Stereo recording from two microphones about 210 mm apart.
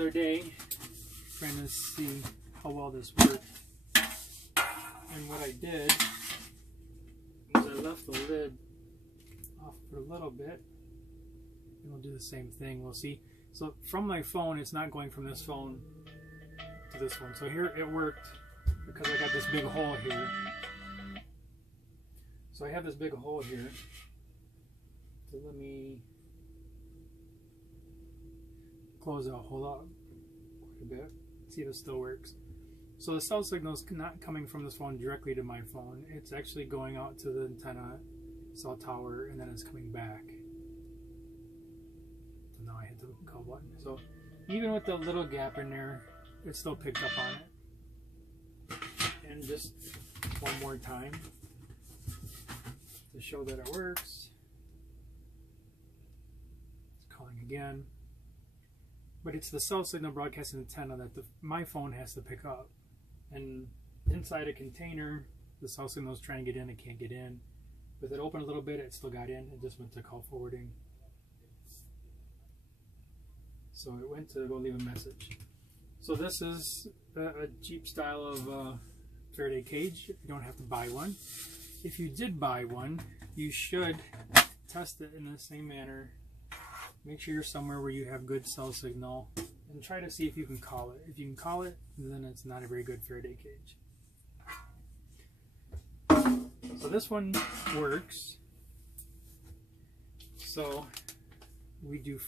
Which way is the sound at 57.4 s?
15° right (ahead or behind).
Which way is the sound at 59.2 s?
15° right (ahead or behind).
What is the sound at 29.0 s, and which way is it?
Speech, 15° right (ahead or behind).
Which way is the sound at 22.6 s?
15° right (ahead or behind).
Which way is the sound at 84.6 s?
15° right (ahead or behind).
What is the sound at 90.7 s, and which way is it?
Speech, 15° right (ahead or behind).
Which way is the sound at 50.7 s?
15° right (ahead or behind).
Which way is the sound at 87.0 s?
15° right (ahead or behind).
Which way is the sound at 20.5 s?
Centre (ahead or behind).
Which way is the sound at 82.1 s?
15° right (ahead or behind).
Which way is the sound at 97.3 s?
15° left (ahead or behind).